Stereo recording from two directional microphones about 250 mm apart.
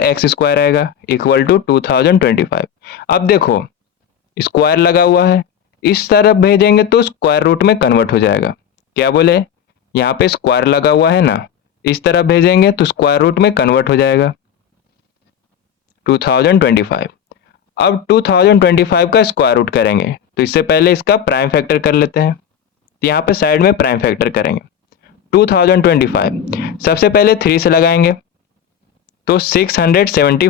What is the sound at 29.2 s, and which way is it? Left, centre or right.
Speech, left.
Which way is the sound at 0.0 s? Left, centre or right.
Left.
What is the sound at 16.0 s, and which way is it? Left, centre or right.
Speech, left.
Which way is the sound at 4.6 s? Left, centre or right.
Left.